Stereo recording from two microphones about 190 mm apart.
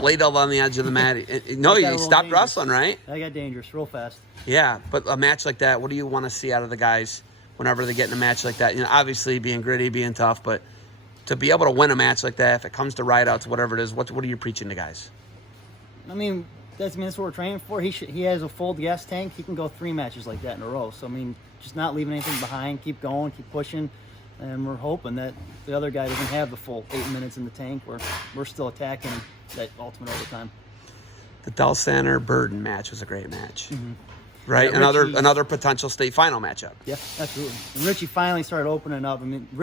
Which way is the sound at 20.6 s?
25° left (ahead or behind).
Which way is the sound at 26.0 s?
Centre (ahead or behind).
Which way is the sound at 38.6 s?
10° left (ahead or behind).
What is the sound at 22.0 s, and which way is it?
Speech, centre (ahead or behind).